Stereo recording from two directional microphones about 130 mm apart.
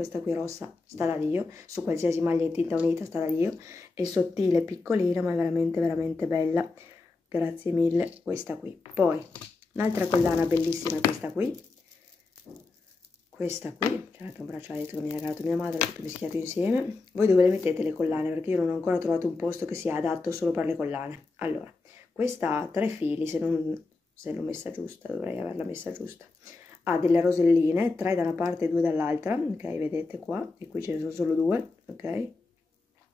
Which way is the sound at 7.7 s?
20° right (ahead or behind).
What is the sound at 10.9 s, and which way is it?
Speech, 15° right (ahead or behind).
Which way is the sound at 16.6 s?
15° right (ahead or behind).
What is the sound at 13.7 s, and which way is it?
Speech, 15° right (ahead or behind).